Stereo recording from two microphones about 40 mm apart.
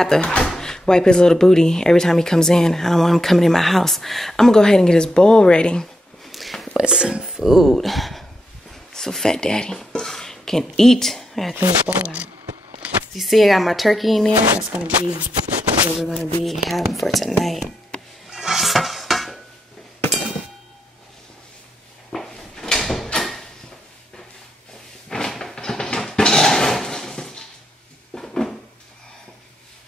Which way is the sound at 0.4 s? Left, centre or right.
Centre.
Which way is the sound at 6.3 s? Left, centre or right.
Centre.